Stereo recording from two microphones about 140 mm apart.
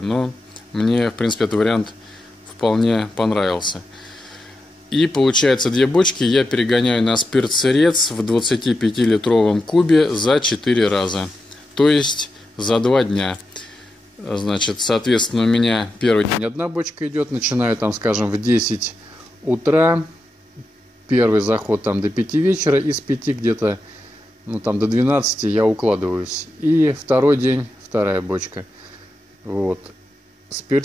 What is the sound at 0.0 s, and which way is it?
Speech, centre (ahead or behind).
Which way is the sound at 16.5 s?
10° right (ahead or behind).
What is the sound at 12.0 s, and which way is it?
Speech, 35° left (ahead or behind).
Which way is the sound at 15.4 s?
5° left (ahead or behind).